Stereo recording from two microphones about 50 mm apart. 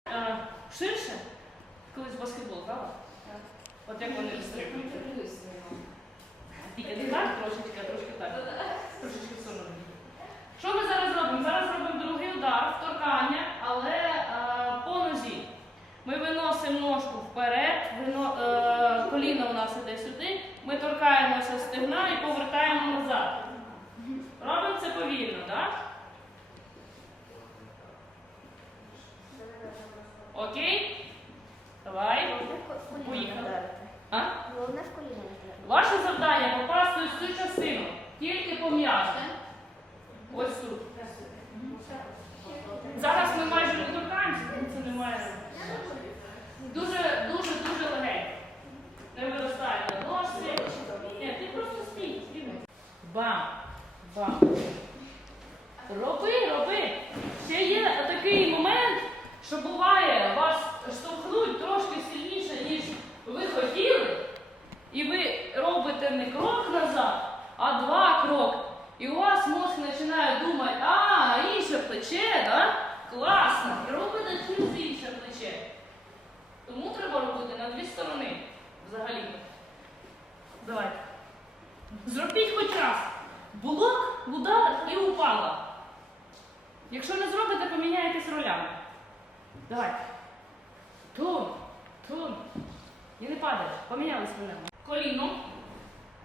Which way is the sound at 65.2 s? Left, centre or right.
Centre.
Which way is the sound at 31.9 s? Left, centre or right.
Centre.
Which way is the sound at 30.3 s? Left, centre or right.
Centre.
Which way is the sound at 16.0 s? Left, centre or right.
Centre.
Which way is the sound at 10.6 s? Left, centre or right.
Centre.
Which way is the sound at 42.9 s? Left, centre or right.
Right.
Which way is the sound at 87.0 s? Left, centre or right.
Right.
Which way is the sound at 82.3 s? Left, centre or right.
Right.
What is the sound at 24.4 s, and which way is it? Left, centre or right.
A woman's voice, centre.